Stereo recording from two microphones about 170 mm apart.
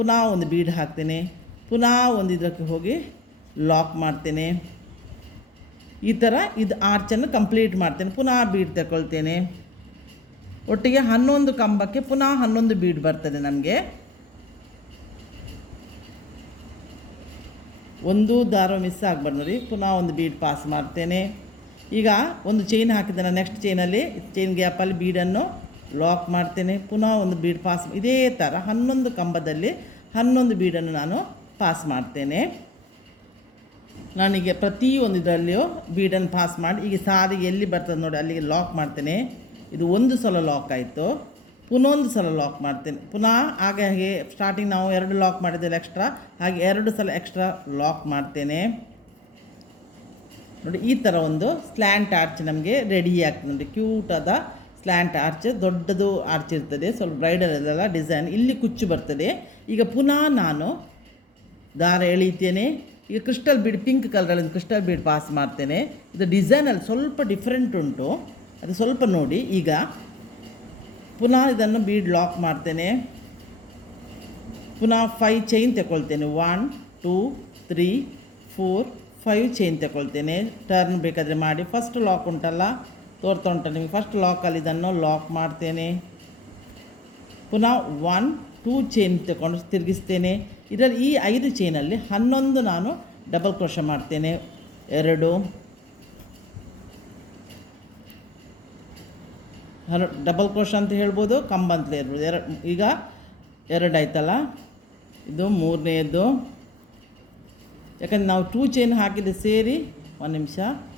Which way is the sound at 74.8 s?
45° left (ahead or behind).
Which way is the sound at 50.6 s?
50° left (ahead or behind).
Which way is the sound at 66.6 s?
60° left (ahead or behind).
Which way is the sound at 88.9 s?
45° left (ahead or behind).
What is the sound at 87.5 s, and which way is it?
A woman's voice, 45° left (ahead or behind).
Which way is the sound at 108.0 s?
45° left (ahead or behind).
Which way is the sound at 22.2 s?
45° left (ahead or behind).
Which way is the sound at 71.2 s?
45° left (ahead or behind).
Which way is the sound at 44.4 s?
50° left (ahead or behind).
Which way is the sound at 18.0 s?
45° left (ahead or behind).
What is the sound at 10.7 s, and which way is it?
A man's voice, 75° left (ahead or behind).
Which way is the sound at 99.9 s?
45° left (ahead or behind).